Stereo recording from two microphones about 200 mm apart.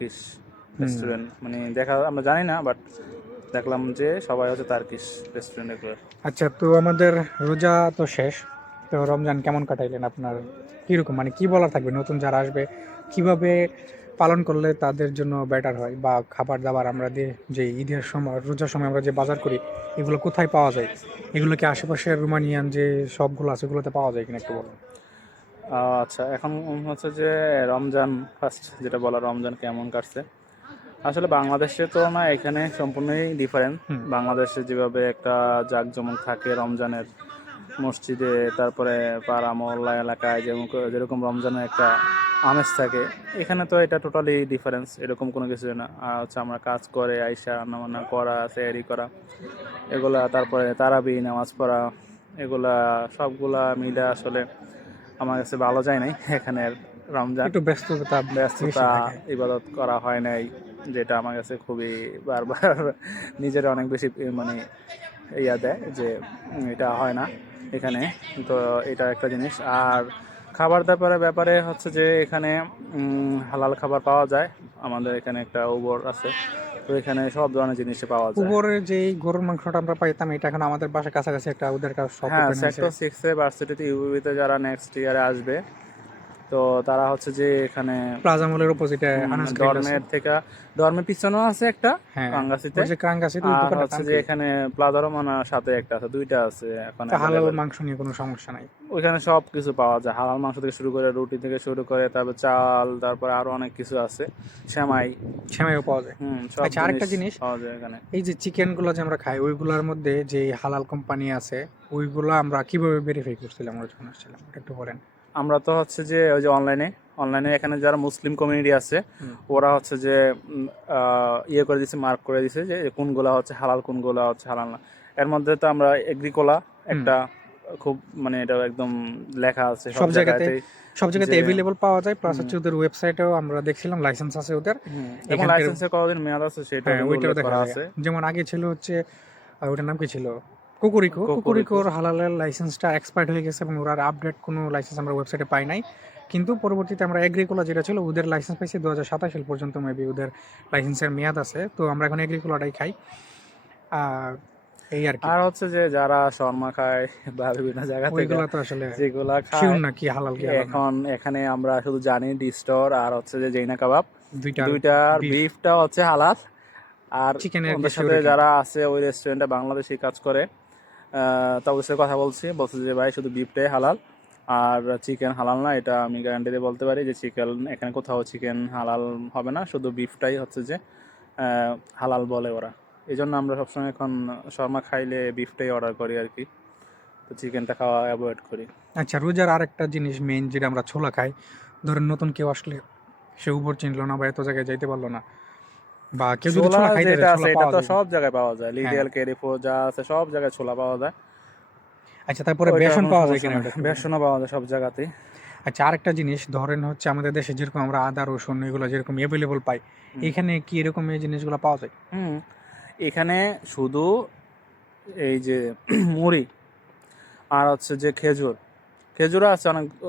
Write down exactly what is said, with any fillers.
Turkish restaurant, মানে দেখা আমরা জানি না, বাট দেখলাম যে সবাই হচ্ছে তার্কিশ রেস্টুরেন্টে করে। আচ্ছা, তো আমাদের রোজা তো শেষ, তো রমজান কেমন কাটাইলেন আপনার? কীরকম, মানে কী বলার থাকবে নতুন যারা আসবে, কিভাবে পালন করলে তাদের জন্য বেটার হয়, বা খাবার দাবার আমরা যে ঈদের সময় রোজার সময় আমরা যে বাজার করি এগুলো কোথায় পাওয়া যায়, এগুলো কি আশেপাশের রোমানিয়ান যে সবগুলো আছে ওগুলোতে পাওয়া যায় কিনা একটু বলুন। আচ্ছা, এখন হচ্ছে যে রমজান ফার্স্ট যেটা বলা, রমজান কেমন কাটছে। আসলে বাংলাদেশে তো না, এখানে সম্পূর্ণই ডিফারেন্ট। বাংলাদেশে যেভাবে একটা জাঁকজমক থাকে রমজানের মসজিদে, তারপরে পাড়া মহল্লা এলাকায় যেমন যেরকম রমজানের একটা আমেজ থাকে, এখানে তো এটা টোটালি ডিফারেন্স, এরকম কোনো কিছু না। আর হচ্ছে আমরা কাজ করে আইসা রান্নাবান্না করা, সেহরি করা, এগুলা, তারপরে তারাবি নামাজ পড়া, এগুলা সবগুলা মিলে আসলে আমার কাছে ভালো যায় নাই। এখানের রমজান একটু ব্যস্ততা ব্যস্ততা ইবাদত করা হয় নাই, যেটা আমার কাছে খুবই বারবার নিজের অনেক বেশি মানে ইয়া দেয় যে এটা হয় না এখানে। তো এটা একটা জিনিস। আর খাবার দাবারের ব্যাপারে হচ্ছে যে এখানে হালাল খাবার পাওয়া যায়। আমাদের এখানে একটা উবর আছে, তো এখানে সব ধরনের জিনিস পাওয়া যায়। উবরে যে গরুর মাংসটা আমরা পাইতাম, এটা এখন আমাদের বাসার কাছাকাছি একটা ওদের কাছে শপ। হ্যাঁ, সেক্টর সিক্স এ ভার্সিটিতে ইউবিতে যারা নেক্সট ইয়ারে আসবে, তো তারা হচ্ছে যে এখানে প্লাজা মলের অপোজিটে ডরমের থেকে ডরমের পিছনেও আছে একটা কাঙ্গাসিতে, ওই যে কাঙ্গাসিতে দোকান আছে, যে এখানে প্লাজারও মানে সাথে একটা আছে, দুইটা আছে। এখন হালাল মাংস নিয়ে কোনো সমস্যা নাই, ওইখানে সব কিছু পাওয়া যায়। হালাল মাংস থেকে শুরু করে, রুটি থেকে শুরু করে, তারপর চাল, তারপরে আরো অনেক কিছু আছে, সেমাই সেমাইও পাওয়া যায়। হুম, আচ্ছা, আরেকটা জিনিস পাওয়া যায় এখানে, এই যে চিকেন গুলো যে আমরা খাই, ওইগুলোর মধ্যে যে হালাল কোম্পানি আছে, ওইগুলো আমরা কিভাবে ভেরিফাই করছিলাম আমরা যখন আসছিলাম, একটু বলেন। আমরা তো হচ্ছে যে ওই যে অনলাইনে অনলাইনে এখানে যারা মুসলিম কমিউনিটি আছে, ওরা হচ্ছে যে ইয়ে করে দিচ্ছে, মার্ক করে দিচ্ছে যে কোনগুলা হচ্ছে হালাল, কোনগুলা হচ্ছে হালাল না। এর মধ্যে তো আমরা এগ্রিকোলা একটা খুব মানে এটা একদম লেখা আছে, সব জায়গাতে সব জায়গাতে अवेलेबल পাওয়া যায়। প্লাস হচ্ছে ওদের ওয়েবসাইটেও আমরা দেখছিলাম লাইসেন্স আছে ওদের, এবং লাইসেন্সের কতদিন মেয়াদ আছে সেটা ওইটাও দেখা আছে। যেমন আগে ছিল হচ্ছে ওটার নাম কি ছিল, কোকোরিকো। কোকোরিকোর হালালের লাইসেন্সটা এক্সপায়ার্ড হয়ে গেছে, এবং ওরা আপডেট কোনো লাইসেন্স আমরা ওয়েবসাইটে পাই নাই। কিন্তু পরবর্তীতে আমরা এগ্রিকোলা যেটা ছিল, ওদের লাইসেন্স পাইছি দু হাজার সাতাশ সাল পর্যন্ত মেবি ওদের লাইসেন্সের মেয়াদ আছে। তো আমরা এখন এগ্রিকোলাটাই খাই। আর এই আর কি, আর হচ্ছে যে যারা শর্মা খায় বা বিভিন্ন জায়গা থেকে, ওইগুলো তো আসলে যেগুলা খায় না কি হালাল কি, এখন এখানে আমরা শুধু জানি ডিস্টর আর হচ্ছে যে জৈনা কাবাব, দুইটা দুইটার বিফটা হচ্ছে হালাল। আর চিকেনের সাথে যারা আছে ওই রেস্টুরেন্টে বাংলাদেশি কাজ করে, তাদের সাথে কথা বলছি, বলছে যে ভাই শুধু বিফটাই হালাল আর চিকেন হালাল না। এটা আমি গ্যারান্টি দিয়ে বলতে পারি যে চিকেন এখানে কোথাও চিকেন হালাল হবে না, শুধু বিফটাই হচ্ছে যে হালাল বলে ওরা। এই জন্য আমরা সবসময় এখন শর্মা খাইলে বিফটাই অর্ডার করি আর কি, তো চিকেনটা খাওয়া অ্যাভয়েড করি। আচ্ছা, রোজার আরেকটা জিনিস মেইন যেটা আমরা ছোলা খাই, ধরেন নতুন কেউ আসলে সে উপর চিনলো না বা এত জায়গায় যাইতে পারলো না, বা কেউ যদি ছোলা খাইতে চায়, এটা তো সব জায়গায় পাওয়া যায়, লিডিয়াল কেরিফো যা আছে সব জায়গায় ছোলা পাওয়া যায়। আচ্ছা, তারপরে বেসন পাওয়া যায় কিনা? বেসনও পাওয়া যায় সব জায়গাতেই। আচ্ছা, আরেকটা জিনিস ধরেন হচ্ছে আমাদের দেশে যেরকম আমরা আদা রসুন এগুলো যেরকম অ্যাভেলেবল পাই, এখানে কি এরকম এই জিনিসগুলো পাওয়া যায়? হুম, এখানে শুধু এই যে মুড়ি আর হচ্ছে যে খেজুর, খেজুরও আছে অনেক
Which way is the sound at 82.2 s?
15° left (ahead or behind).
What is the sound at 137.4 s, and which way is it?
Speech, 15° left (ahead or behind).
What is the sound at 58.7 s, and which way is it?
A man's voice, 20° left (ahead or behind).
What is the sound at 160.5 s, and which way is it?
Speech, 15° left (ahead or behind).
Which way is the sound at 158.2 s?
5° right (ahead or behind).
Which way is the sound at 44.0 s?
15° left (ahead or behind).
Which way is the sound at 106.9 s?
15° right (ahead or behind).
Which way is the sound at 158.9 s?
15° left (ahead or behind).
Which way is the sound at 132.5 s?
10° right (ahead or behind).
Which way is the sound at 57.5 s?
5° right (ahead or behind).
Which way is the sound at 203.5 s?
15° left (ahead or behind).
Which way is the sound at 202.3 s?
5° right (ahead or behind).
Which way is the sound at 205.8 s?
5° right (ahead or behind).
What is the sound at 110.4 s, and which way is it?
Speech, 10° right (ahead or behind).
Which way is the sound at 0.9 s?
15° left (ahead or behind).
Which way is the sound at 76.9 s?
15° left (ahead or behind).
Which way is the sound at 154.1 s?
5° right (ahead or behind).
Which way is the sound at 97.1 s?
10° right (ahead or behind).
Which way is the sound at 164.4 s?
10° right (ahead or behind).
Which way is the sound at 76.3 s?
40° right (ahead or behind).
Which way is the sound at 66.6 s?
15° left (ahead or behind).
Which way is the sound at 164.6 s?
15° left (ahead or behind).